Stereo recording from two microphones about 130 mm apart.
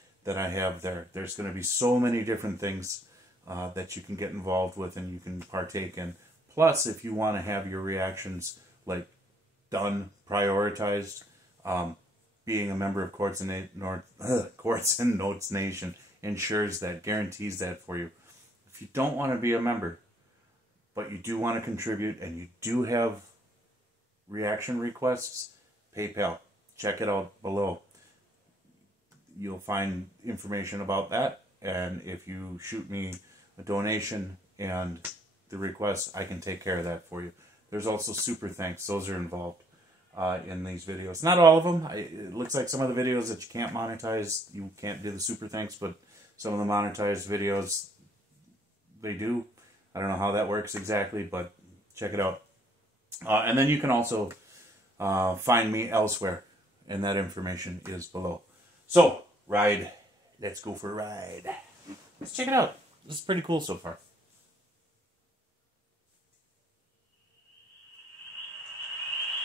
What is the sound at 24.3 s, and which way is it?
Speech, 25° right (ahead or behind).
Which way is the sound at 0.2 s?
25° right (ahead or behind).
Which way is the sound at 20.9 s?
20° right (ahead or behind).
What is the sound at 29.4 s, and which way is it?
Speech, 20° right (ahead or behind).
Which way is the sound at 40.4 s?
30° right (ahead or behind).